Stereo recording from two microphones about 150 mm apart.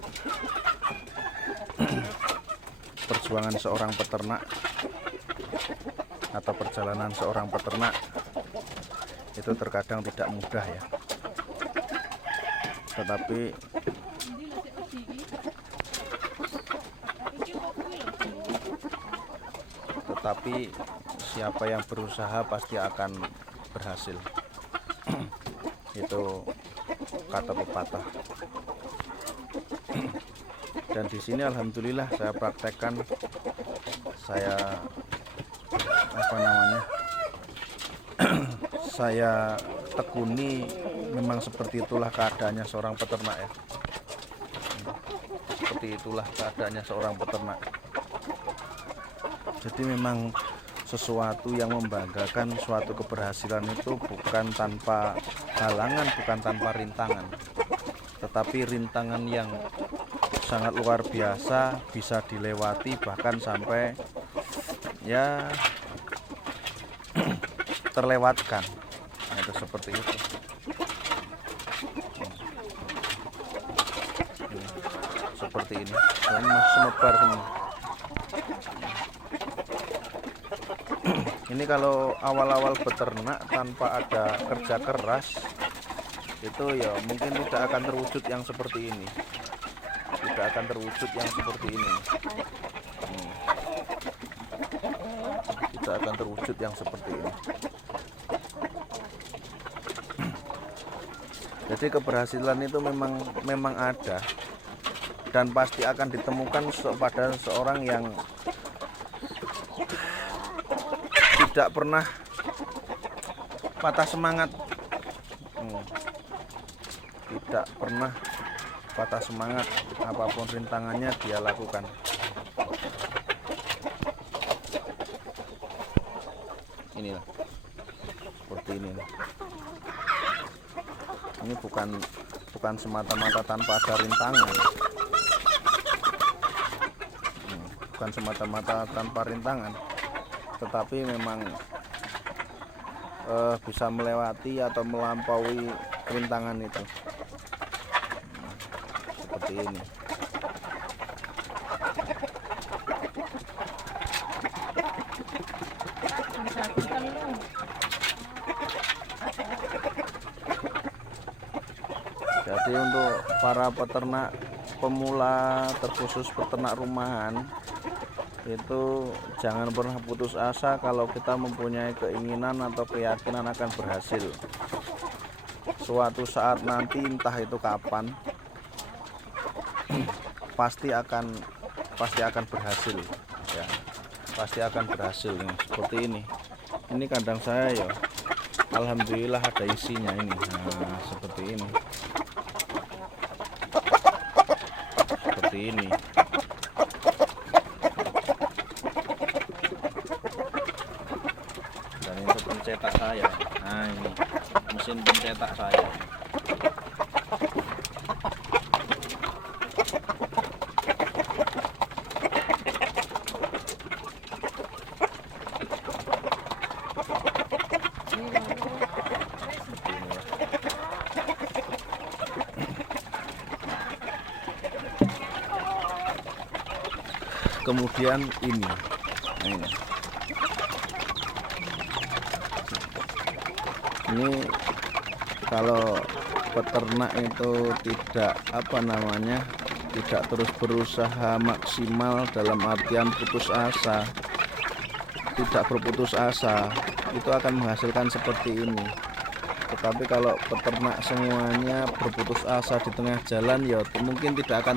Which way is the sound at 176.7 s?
25° right (ahead or behind).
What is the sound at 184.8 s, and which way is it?
Speech, centre (ahead or behind).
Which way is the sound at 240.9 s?
10° right (ahead or behind).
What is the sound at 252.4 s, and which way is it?
Speech, 10° right (ahead or behind).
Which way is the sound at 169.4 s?
10° left (ahead or behind).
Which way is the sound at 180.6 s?
15° left (ahead or behind).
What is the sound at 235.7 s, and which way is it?
Speech, 5° right (ahead or behind).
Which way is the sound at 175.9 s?
10° left (ahead or behind).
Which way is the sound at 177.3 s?
5° right (ahead or behind).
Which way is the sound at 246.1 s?
10° right (ahead or behind).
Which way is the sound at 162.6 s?
10° left (ahead or behind).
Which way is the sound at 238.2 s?
Centre (ahead or behind).